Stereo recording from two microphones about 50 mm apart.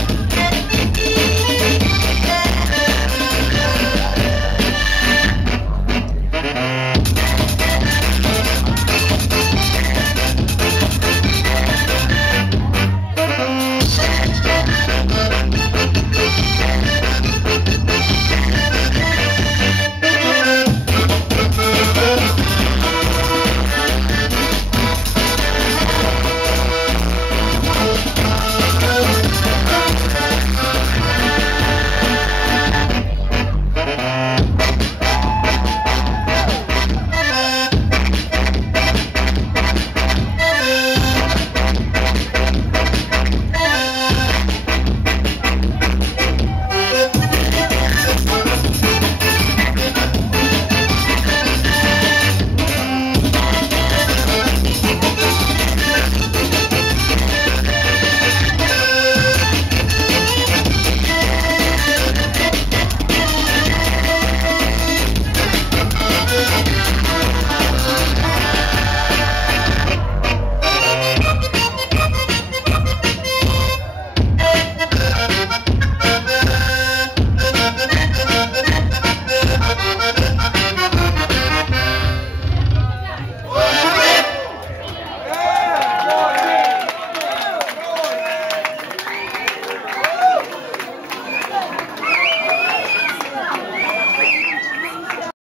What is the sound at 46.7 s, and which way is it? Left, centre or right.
Music, left.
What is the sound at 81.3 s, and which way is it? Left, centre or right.
Music, right.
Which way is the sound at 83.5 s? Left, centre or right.
Centre.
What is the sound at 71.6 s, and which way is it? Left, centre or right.
Music, centre.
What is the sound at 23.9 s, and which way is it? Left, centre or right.
Music, centre.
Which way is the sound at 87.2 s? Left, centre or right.
Left.